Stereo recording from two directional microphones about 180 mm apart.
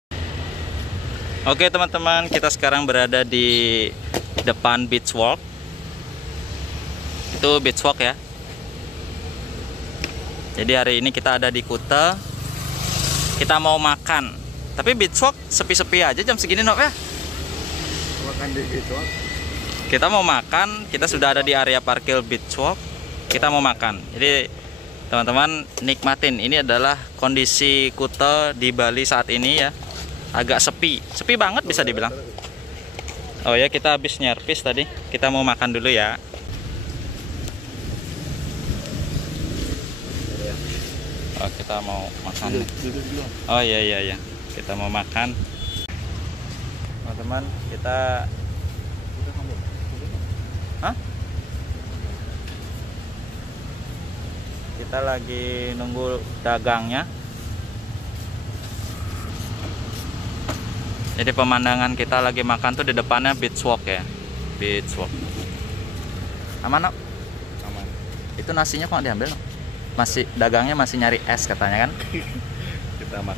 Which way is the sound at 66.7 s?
20° left (ahead or behind).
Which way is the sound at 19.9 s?
5° left (ahead or behind).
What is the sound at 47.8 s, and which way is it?
Speech, 10° right (ahead or behind).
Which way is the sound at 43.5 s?
20° right (ahead or behind).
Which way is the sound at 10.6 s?
5° left (ahead or behind).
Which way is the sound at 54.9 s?
15° right (ahead or behind).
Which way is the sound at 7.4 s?
Centre (ahead or behind).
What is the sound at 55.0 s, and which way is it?
Speech, 15° right (ahead or behind).